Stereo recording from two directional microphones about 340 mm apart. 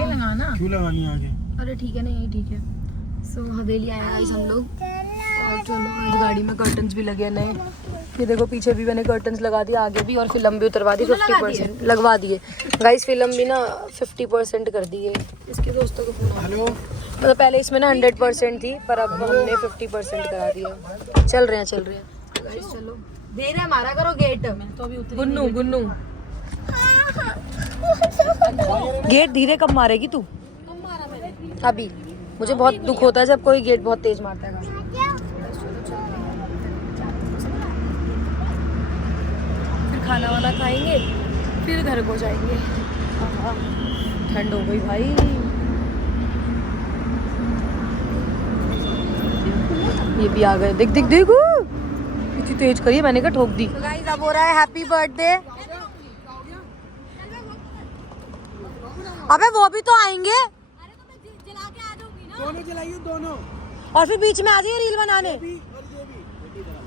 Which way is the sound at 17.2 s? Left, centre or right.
Centre.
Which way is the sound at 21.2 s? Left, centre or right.
Centre.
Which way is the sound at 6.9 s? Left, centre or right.
Centre.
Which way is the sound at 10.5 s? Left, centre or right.
Centre.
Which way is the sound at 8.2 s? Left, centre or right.
Centre.